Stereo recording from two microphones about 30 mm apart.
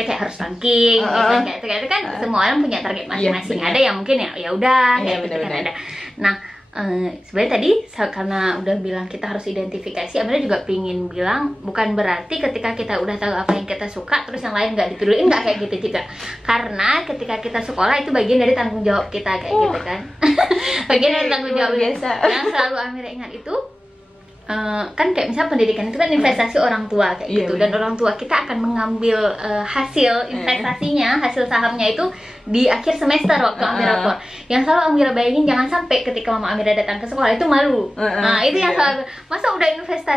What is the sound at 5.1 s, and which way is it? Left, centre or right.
A woman's voice, centre.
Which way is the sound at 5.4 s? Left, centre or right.
Centre.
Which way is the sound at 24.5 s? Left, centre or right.
Right.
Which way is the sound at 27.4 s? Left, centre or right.
Centre.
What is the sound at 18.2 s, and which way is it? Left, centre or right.
A woman's voice, centre.